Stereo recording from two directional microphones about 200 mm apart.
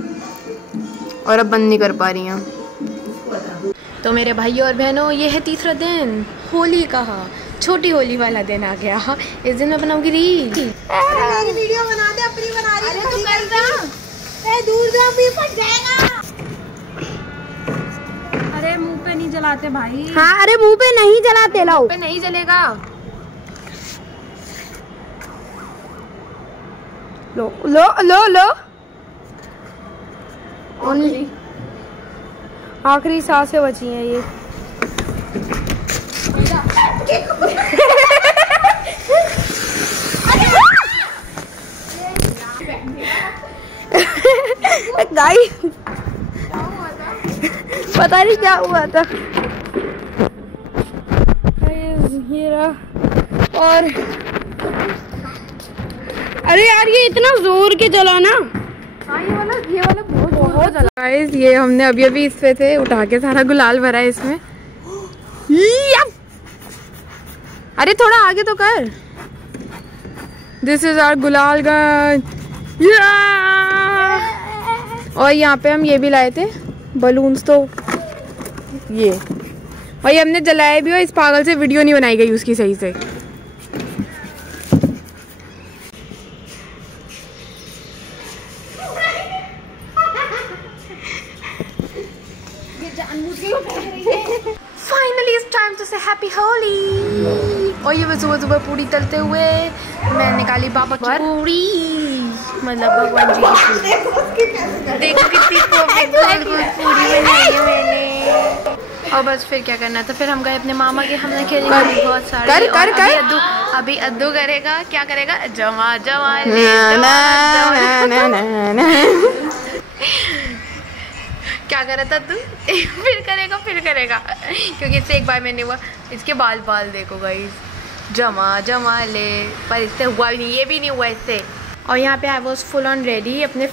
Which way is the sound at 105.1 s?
25° left (ahead or behind).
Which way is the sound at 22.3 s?
20° right (ahead or behind).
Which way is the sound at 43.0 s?
25° right (ahead or behind).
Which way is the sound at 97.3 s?
15° right (ahead or behind).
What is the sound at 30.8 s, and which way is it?
A woman's voice, 20° right (ahead or behind).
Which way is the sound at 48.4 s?
5° right (ahead or behind).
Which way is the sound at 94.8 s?
15° right (ahead or behind).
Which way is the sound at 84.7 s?
25° left (ahead or behind).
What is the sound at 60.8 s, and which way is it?
Speech, centre (ahead or behind).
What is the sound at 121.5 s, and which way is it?
A woman's voice, 5° right (ahead or behind).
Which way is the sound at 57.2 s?
30° right (ahead or behind).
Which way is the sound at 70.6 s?
Centre (ahead or behind).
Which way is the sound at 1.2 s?
10° left (ahead or behind).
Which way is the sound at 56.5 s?
45° right (ahead or behind).